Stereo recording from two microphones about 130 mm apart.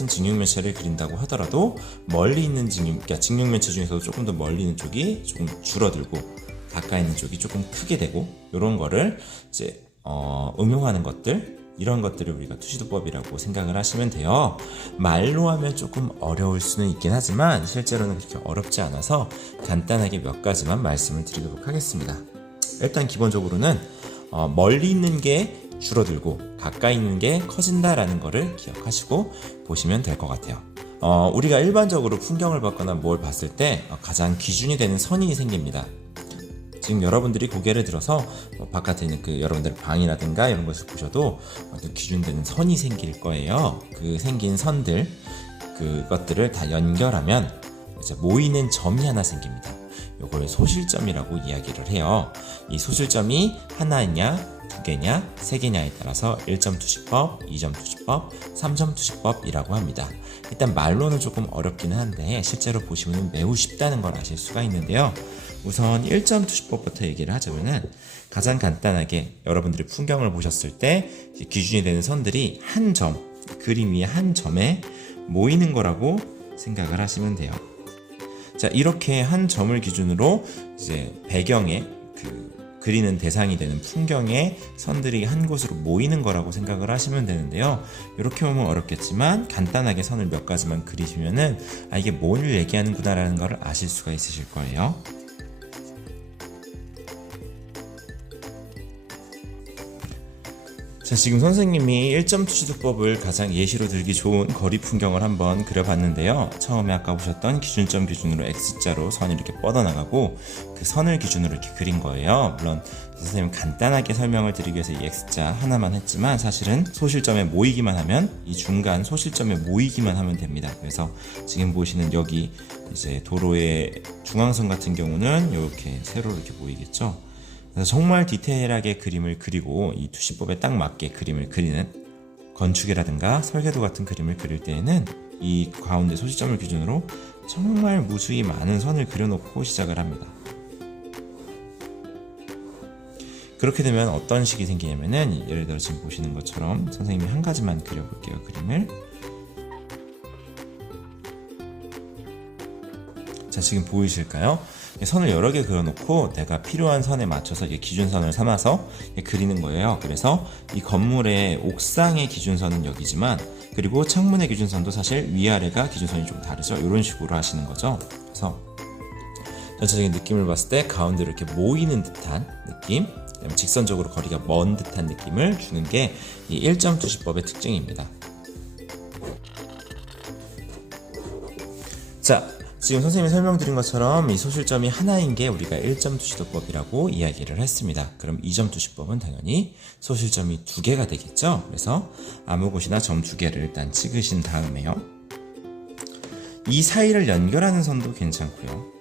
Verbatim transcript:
직육면체를 그린다고 하더라도 멀리 있는 직육, 그러니까 직육면체 중에서도 조금 더 멀리 있는 쪽이 조금 줄어들고 가까이 있는 쪽이 조금 크게 되고 이런 거를 이제 어, 응용하는 것들, 이런 것들을 우리가 투시도법이라고 생각을 하시면 돼요. 말로 하면 조금 어려울 수는 있긴 하지만 실제로는 그렇게 어렵지 않아서 간단하게 몇 가지만 말씀을 드리도록 하겠습니다. 일단 기본적으로는 어, 멀리 있는 게 줄어들고 가까이 있는 게 커진다라는 거를 기억하시고 보시면 될 것 같아요. 어, 우리가 일반적으로 풍경을 봤거나 뭘 봤을 때 가장 기준이 되는 선이 생깁니다. 지금 여러분들이 고개를 들어서 뭐 바깥에 있는 그 여러분들의 방이라든가 이런 것을 보셔도 기준되는 선이 생길 거예요. 그 생긴 선들, 그것들을 다 연결하면 이제 모이는 점이 하나 생깁니다. 이걸 소실점이라고 이야기를 해요. 이 소실점이 하나냐, 두 개냐, 세 개냐에 따라서 일 점 투시법, 이 점 투시법, 삼 점 투시법이라고 합니다. 일단 말로는 조금 어렵기는 한데 실제로 보시면 매우 쉽다는 걸 아실 수가 있는데요. 우선 일 점 투시법부터 얘기를 하자면은 가장 간단하게 여러분들이 풍경을 보셨을 때 기준이 되는 선들이 한 점, 그림 위에 한 점에 모이는 거라고 생각을 하시면 돼요. 자, 이렇게 한 점을 기준으로 이제 배경에 그 그리는 대상이 되는 풍경의 선들이 한 곳으로 모이는 거라고 생각을 하시면 되는데요. 이렇게 보면 어렵겠지만 간단하게 선을 몇 가지만 그리시면은 아, 이게 뭘 얘기하는구나 라는 걸 아실 수가 있으실 거예요. 자, 지금 선생님이 일 점 투시도법을 가장 예시로 들기 좋은 거리 풍경을 한번 그려봤는데요. 처음에 아까 보셨던 기준점 기준으로 X자로 선이 이렇게 뻗어나가고 그 선을 기준으로 이렇게 그린 거예요. 물론 선생님 간단하게 설명을 드리기 위해서 이 X자 하나만 했지만 사실은 소실점에 모이기만 하면 이 중간 소실점에 모이기만 하면 됩니다. 그래서 지금 보시는 여기 이제 도로의 중앙선 같은 경우는 이렇게 세로로 이렇게 보이겠죠. 그래서 정말 디테일하게 그림을 그리고 이 투시법에 딱 맞게 그림을 그리는 건축이라든가 설계도 같은 그림을 그릴 때에는 이 가운데 소실점을 기준으로 정말 무수히 많은 선을 그려놓고 시작을 합니다. 그렇게 되면 어떤 식이 생기냐면은 예를 들어 지금 보시는 것처럼 선생님이 한 가지만 그려볼게요. 그림을. 자, 지금 보이실까요? 선을 여러 개 그려놓고 내가 필요한 선에 맞춰서 기준선을 삼아서 그리는 거예요. 그래서 이 건물의 옥상의 기준선은 여기지만 그리고 창문의 기준선도 사실 위아래가 기준선이 좀 다르죠. 이런 식으로 하시는 거죠. 그래서 전체적인 느낌을 봤을 때 가운데로 이렇게 모이는 듯한 느낌, 직선적으로 거리가 먼 듯한 느낌을 주는 게 이 일 점 투시법의 특징입니다. 자, 지금 선생님이 설명드린 것처럼 이 소실점이 하나인 게 우리가 일 점 투시도법이라고 이야기를 했습니다. 그럼 이 점 투시법은 당연히 소실점이 두 개가 되겠죠. 그래서 아무 곳이나 점 두 개를 일단 찍으신 다음에요. 이 사이를 연결하는 선도 괜찮고요.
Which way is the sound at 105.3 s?
70° right (ahead or behind).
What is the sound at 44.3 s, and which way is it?
Speech, 40° right (ahead or behind).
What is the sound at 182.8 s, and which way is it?
Speech, 50° right (ahead or behind).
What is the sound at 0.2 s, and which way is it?
Speech, 45° right (ahead or behind).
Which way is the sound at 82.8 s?
75° right (ahead or behind).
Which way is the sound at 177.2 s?
45° right (ahead or behind).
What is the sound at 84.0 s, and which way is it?
Speech, 75° right (ahead or behind).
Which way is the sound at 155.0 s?
60° right (ahead or behind).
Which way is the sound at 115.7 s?
70° right (ahead or behind).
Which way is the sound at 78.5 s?
70° right (ahead or behind).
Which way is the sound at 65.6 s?
90° right.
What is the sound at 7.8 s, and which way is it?
Speech, 45° right (ahead or behind).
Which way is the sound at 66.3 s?
80° right.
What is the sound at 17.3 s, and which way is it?
Speech, 15° right (ahead or behind).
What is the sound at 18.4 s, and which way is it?
Speech, 50° right (ahead or behind).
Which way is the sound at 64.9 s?
70° right (ahead or behind).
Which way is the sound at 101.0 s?
70° right (ahead or behind).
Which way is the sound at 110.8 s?
65° right (ahead or behind).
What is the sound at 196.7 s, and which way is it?
Speech, 75° right (ahead or behind).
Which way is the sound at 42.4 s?
50° right (ahead or behind).